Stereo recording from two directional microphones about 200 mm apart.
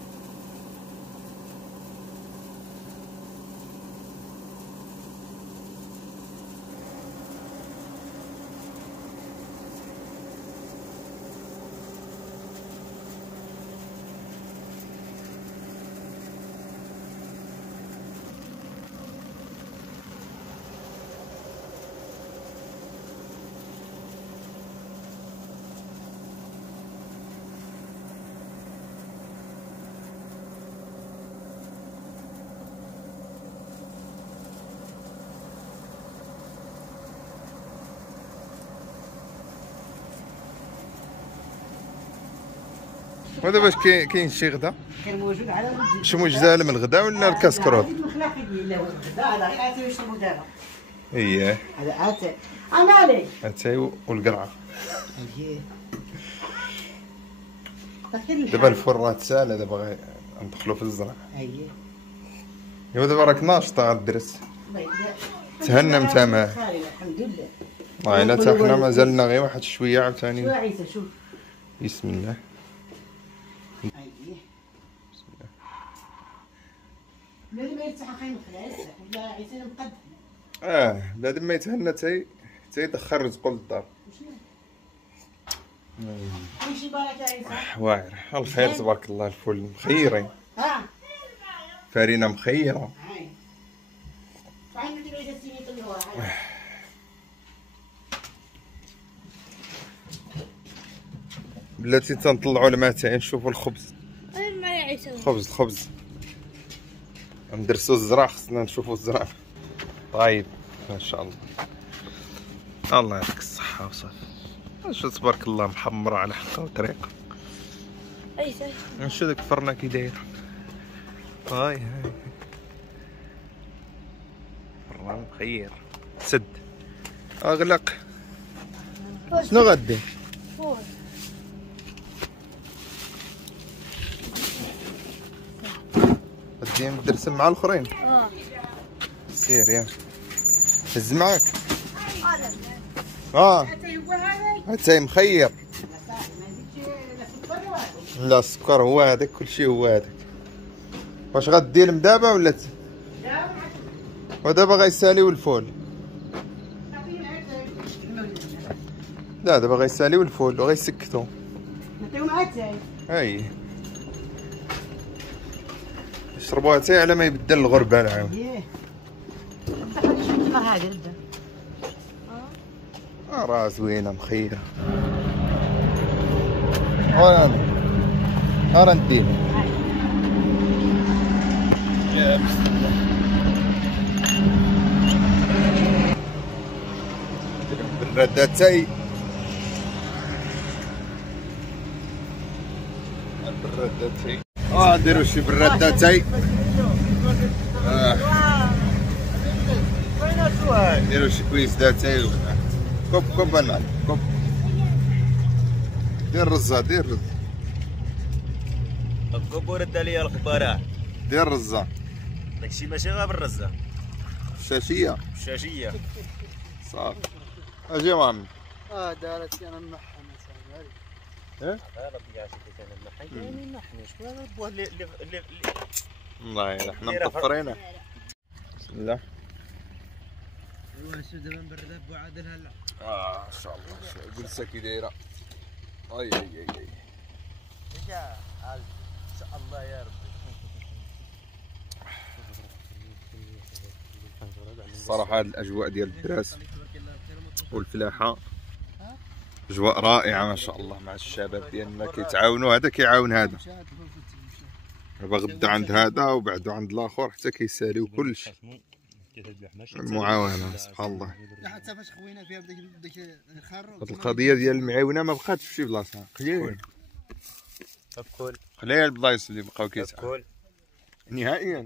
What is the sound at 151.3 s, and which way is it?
A man's voice, 20° right (ahead or behind).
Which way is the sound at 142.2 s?
30° right (ahead or behind).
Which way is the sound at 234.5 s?
20° right (ahead or behind).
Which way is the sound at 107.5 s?
10° right (ahead or behind).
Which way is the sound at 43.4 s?
10° right (ahead or behind).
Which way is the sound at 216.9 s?
15° left (ahead or behind).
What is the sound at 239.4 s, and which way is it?
Speech, 10° right (ahead or behind).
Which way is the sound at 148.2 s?
25° right (ahead or behind).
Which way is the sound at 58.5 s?
15° right (ahead or behind).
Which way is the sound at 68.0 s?
5° right (ahead or behind).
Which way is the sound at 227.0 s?
5° left (ahead or behind).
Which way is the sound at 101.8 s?
10° right (ahead or behind).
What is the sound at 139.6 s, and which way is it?
A man's voice, 10° right (ahead or behind).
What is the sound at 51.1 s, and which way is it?
A man's voice, 10° right (ahead or behind).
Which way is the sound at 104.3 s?
45° right (ahead or behind).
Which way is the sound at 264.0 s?
5° right (ahead or behind).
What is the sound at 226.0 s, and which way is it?
Speech, centre (ahead or behind).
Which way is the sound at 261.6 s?
60° right (ahead or behind).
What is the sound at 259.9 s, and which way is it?
Speech, 5° right (ahead or behind).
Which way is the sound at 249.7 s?
10° right (ahead or behind).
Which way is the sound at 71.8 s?
5° right (ahead or behind).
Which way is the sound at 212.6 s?
15° right (ahead or behind).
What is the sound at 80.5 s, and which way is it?
Speech, 5° right (ahead or behind).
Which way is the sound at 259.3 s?
45° right (ahead or behind).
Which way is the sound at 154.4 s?
15° right (ahead or behind).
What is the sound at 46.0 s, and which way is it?
A man's voice, 20° right (ahead or behind).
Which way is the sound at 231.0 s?
60° right (ahead or behind).